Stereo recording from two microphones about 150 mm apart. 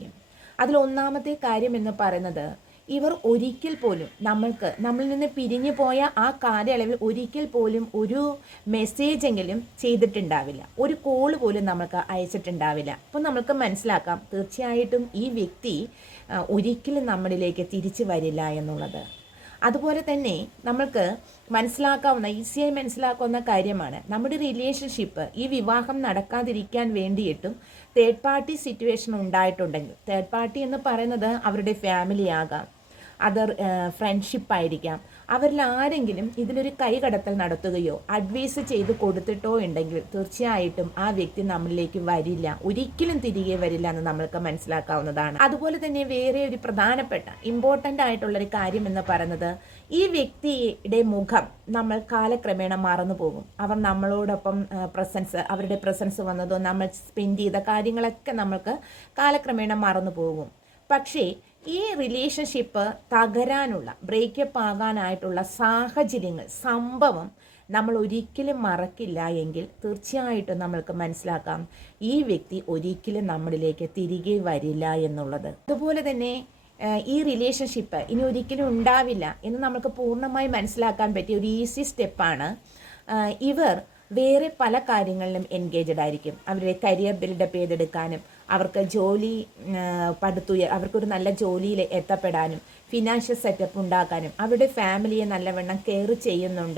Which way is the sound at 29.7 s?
55° right (ahead or behind).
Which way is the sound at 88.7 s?
45° right (ahead or behind).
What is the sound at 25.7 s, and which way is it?
A woman's voice, 50° right (ahead or behind).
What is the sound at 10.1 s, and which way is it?
A woman's voice, 55° right (ahead or behind).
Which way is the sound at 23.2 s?
45° right (ahead or behind).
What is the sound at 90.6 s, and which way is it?
Speech, 40° right (ahead or behind).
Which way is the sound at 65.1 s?
40° right (ahead or behind).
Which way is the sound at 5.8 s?
55° right (ahead or behind).